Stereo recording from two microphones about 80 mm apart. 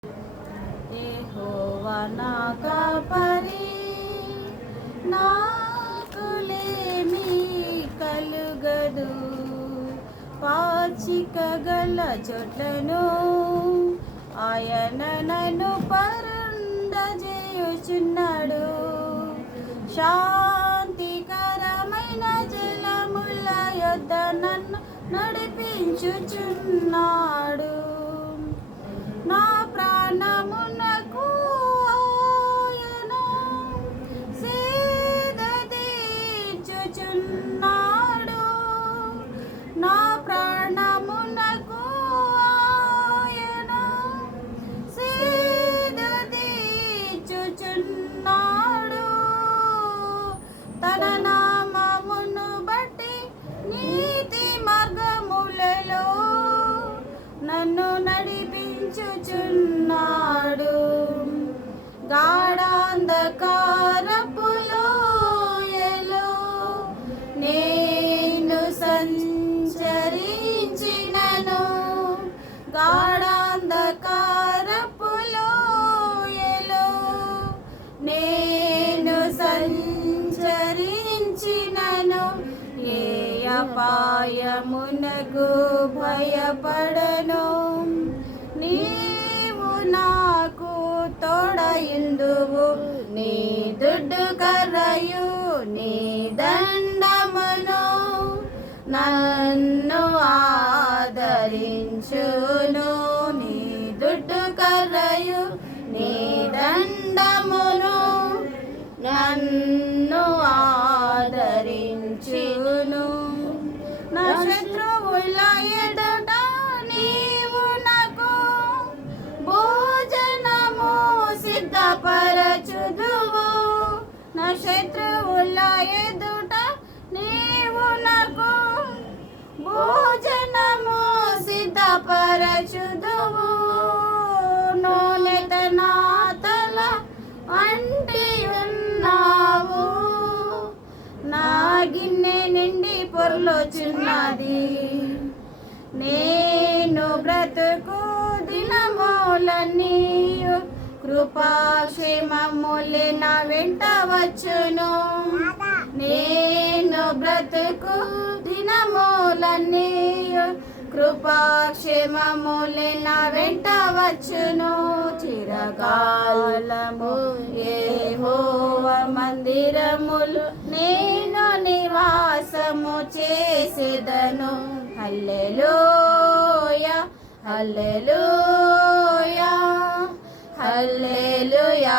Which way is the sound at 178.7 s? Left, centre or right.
Left.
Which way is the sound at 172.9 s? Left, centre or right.
Left.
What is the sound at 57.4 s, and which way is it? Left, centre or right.
Music, left.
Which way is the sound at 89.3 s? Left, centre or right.
Left.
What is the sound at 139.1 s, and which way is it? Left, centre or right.
Female singing, right.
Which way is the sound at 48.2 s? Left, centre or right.
Left.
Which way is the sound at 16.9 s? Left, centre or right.
Left.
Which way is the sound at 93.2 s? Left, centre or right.
Right.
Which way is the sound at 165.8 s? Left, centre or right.
Right.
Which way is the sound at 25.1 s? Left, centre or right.
Left.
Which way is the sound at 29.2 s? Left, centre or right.
Left.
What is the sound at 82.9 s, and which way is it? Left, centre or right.
Music, left.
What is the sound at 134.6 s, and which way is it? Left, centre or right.
Music, left.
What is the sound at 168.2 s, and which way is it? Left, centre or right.
Mantra, right.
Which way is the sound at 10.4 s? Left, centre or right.
Left.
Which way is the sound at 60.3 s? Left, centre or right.
Left.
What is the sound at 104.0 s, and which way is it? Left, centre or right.
Music, right.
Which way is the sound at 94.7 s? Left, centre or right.
Left.